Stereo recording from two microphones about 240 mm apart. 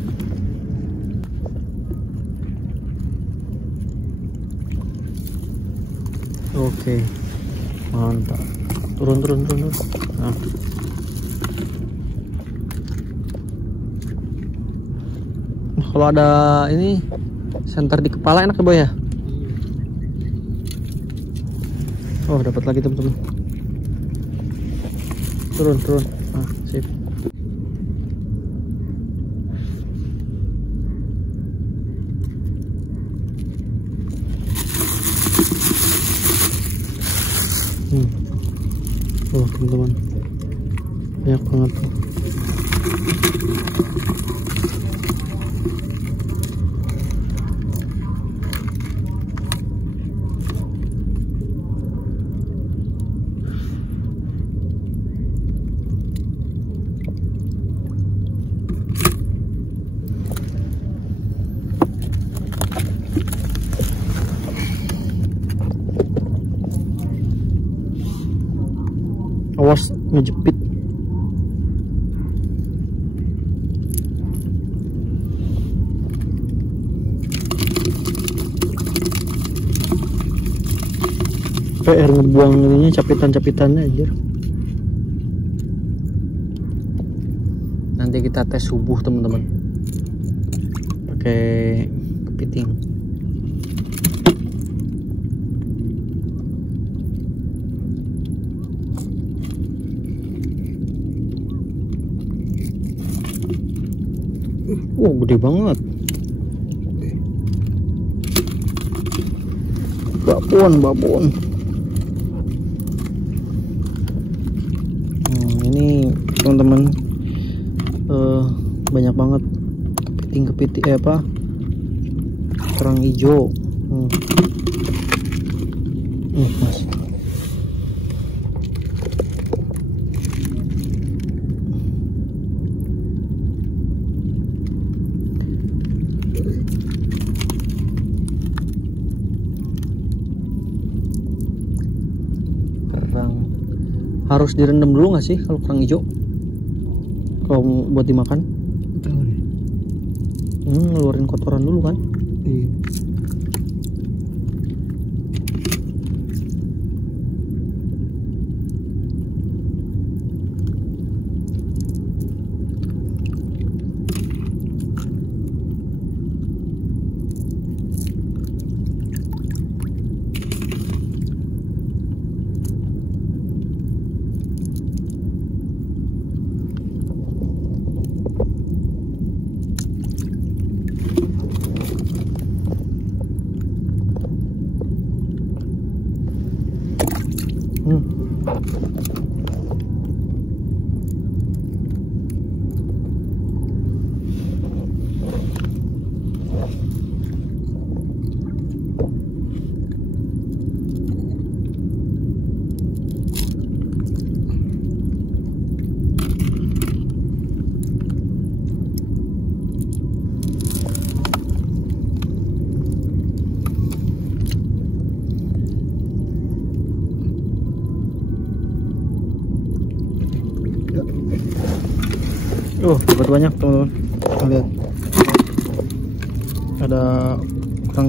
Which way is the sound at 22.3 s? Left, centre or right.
Centre.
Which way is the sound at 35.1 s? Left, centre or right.
Centre.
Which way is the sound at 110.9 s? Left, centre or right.
Right.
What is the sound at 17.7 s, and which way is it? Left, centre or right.
Speech, centre.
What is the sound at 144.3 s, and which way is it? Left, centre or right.
Speech, centre.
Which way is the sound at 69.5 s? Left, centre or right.
Centre.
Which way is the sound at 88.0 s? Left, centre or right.
Centre.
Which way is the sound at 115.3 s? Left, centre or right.
Centre.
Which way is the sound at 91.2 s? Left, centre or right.
Centre.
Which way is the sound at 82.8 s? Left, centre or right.
Centre.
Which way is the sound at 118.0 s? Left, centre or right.
Centre.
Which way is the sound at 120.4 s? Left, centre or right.
Centre.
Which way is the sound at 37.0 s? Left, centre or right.
Centre.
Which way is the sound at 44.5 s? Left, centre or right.
Centre.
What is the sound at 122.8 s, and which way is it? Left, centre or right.
Speech, centre.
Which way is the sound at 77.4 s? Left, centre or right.
Right.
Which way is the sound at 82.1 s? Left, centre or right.
Centre.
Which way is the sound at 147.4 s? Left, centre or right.
Centre.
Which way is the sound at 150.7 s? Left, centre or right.
Centre.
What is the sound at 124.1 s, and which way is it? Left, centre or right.
Vehicle, right.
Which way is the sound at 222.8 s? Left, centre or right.
Centre.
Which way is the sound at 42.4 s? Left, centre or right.
Centre.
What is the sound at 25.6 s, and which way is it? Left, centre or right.
Speech, centre.